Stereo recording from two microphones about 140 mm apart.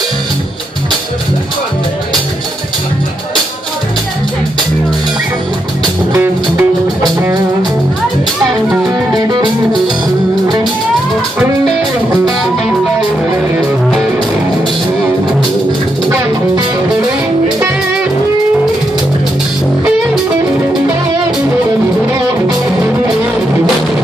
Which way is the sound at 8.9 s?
30° right (ahead or behind).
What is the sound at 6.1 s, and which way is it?
Music, 15° right (ahead or behind).